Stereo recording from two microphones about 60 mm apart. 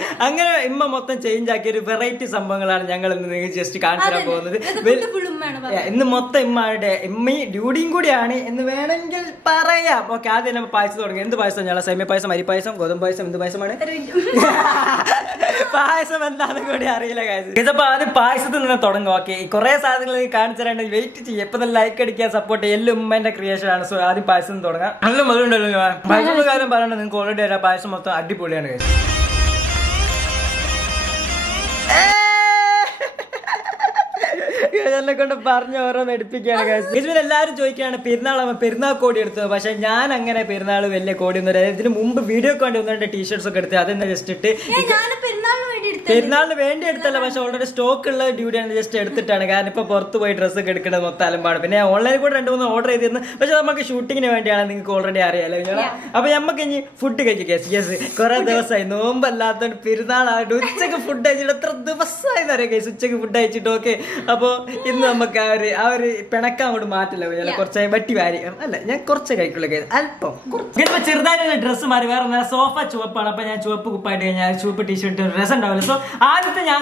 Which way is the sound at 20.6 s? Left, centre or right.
Centre.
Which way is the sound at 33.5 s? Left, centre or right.
Right.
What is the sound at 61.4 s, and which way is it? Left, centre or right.
Speech, left.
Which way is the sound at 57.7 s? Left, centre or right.
Left.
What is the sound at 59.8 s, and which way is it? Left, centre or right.
Speech, centre.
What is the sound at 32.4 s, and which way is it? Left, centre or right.
Baby cry, centre.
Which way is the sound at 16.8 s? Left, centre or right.
Centre.